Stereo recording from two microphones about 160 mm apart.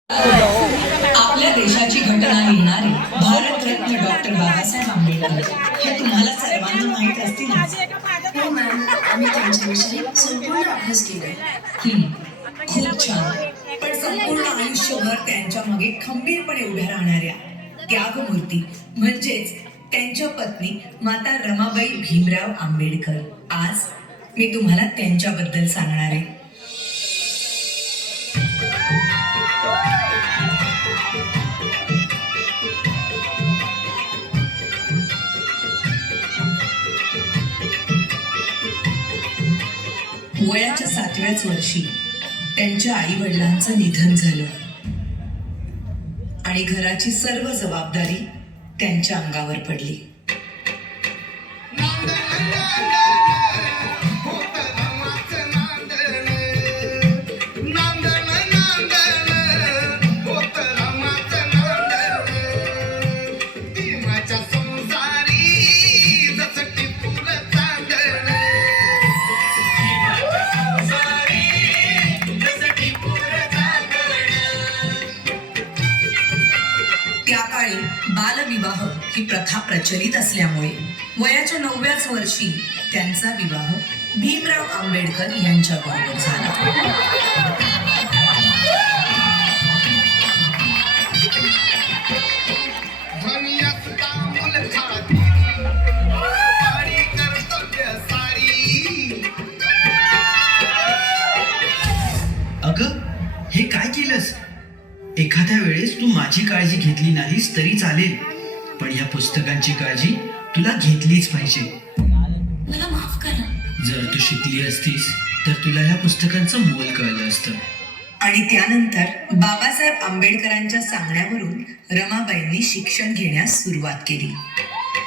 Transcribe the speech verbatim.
आपल्या देशाची घटना लिहिणारे भारतरत्न डॉक्टर बाबासाहेब आंबेडकर हे तुम्हाला सर्वांना माहित असतील. हो मॅम, आम्ही त्यांच्याविषयी संपूर्ण अभ्यास केला. खूप छान. पण संपूर्ण आयुष्यभर त्यांच्या मागे खंबीरपणे उभ्या राहणाऱ्या त्यागमूर्ती म्हणजेच त्यांच्या पत्नी माता रमाबाई भीमराव आंबेडकर आज मी तुम्हाला त्यांच्याबद्दल सांगणार आहे. वयाच्या सातव्याच वर्षी त्यांच्या आई वडिलांचं निधन झालं आणि घराची सर्व जबाबदारी त्यांच्या अंगावर पडली. त्याकाळी बालविवाह ही प्रथा प्रचलित असल्यामुळे वयाच्या नवव्याच वर्षी त्यांचा विवाह भीमराव आंबेडकर यांच्याबरोबर झाला. अगं, हे काय केलंस? एखाद्या वेळेस तू माझी काळजी घेतली नाहीस तरी चालेल, पण या पुस्तकांची काळजी तुला घेतलीच पाहिजे. मला माफ करा. जर तू शिकली असतीस तर तुला या पुस्तकांचं मोल कळलं असतं. आणि त्यानंतर बाबासाहेब आंबेडकरांच्या सांगण्यावरून रमाबाईंनी शिक्षण घेण्यास सुरुवात केली.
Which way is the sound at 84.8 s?
25° left (ahead or behind).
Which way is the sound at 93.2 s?
25° left (ahead or behind).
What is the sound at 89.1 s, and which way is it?
Music, 25° left (ahead or behind).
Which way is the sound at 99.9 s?
25° left (ahead or behind).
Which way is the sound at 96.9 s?
25° left (ahead or behind).